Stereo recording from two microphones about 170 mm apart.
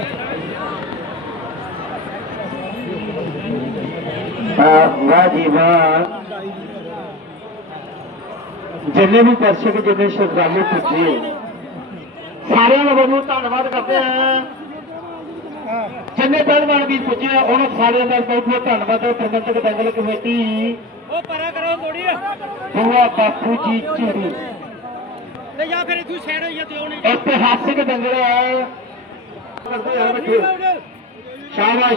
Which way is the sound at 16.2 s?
55° right (ahead or behind).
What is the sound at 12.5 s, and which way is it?
Speech, 40° right (ahead or behind).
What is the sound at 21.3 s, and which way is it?
A man's voice, 80° right.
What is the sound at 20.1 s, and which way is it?
A man's voice, 65° right (ahead or behind).